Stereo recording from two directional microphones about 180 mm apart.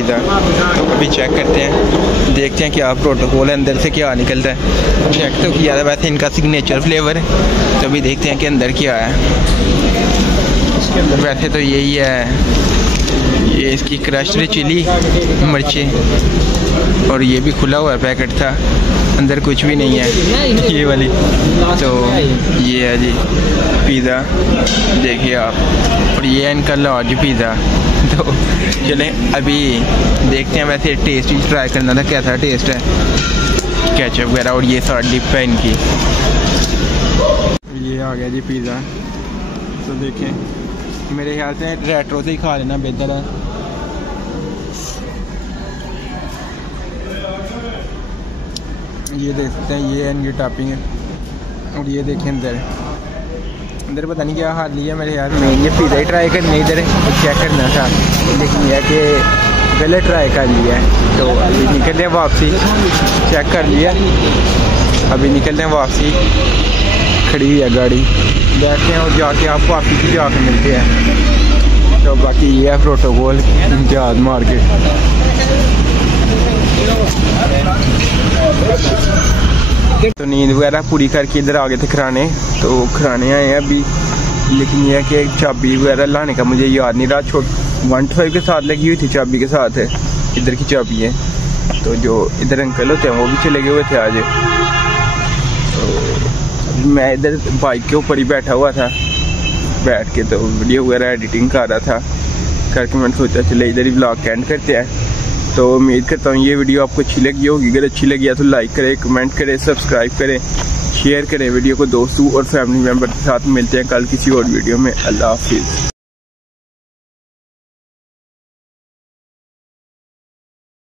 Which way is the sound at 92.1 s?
10° left (ahead or behind).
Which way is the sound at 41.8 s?
40° left (ahead or behind).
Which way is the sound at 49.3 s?
20° left (ahead or behind).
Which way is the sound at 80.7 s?
10° left (ahead or behind).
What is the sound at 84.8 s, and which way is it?
Speech, 15° left (ahead or behind).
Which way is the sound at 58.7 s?
10° left (ahead or behind).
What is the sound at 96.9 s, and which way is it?
Speech, 15° left (ahead or behind).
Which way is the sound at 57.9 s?
60° left (ahead or behind).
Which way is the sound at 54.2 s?
10° left (ahead or behind).